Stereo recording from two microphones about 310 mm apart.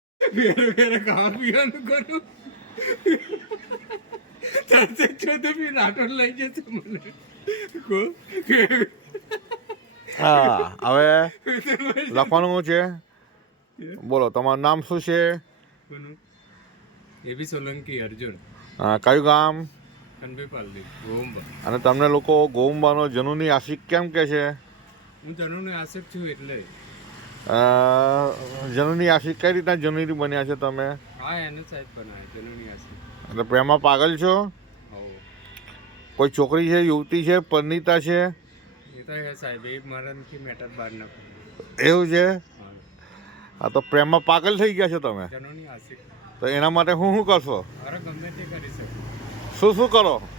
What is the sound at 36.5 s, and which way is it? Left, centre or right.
A man's voice, right.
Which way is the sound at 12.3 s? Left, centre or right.
Centre.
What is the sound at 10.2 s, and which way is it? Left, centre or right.
Speech, centre.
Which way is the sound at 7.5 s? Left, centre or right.
Left.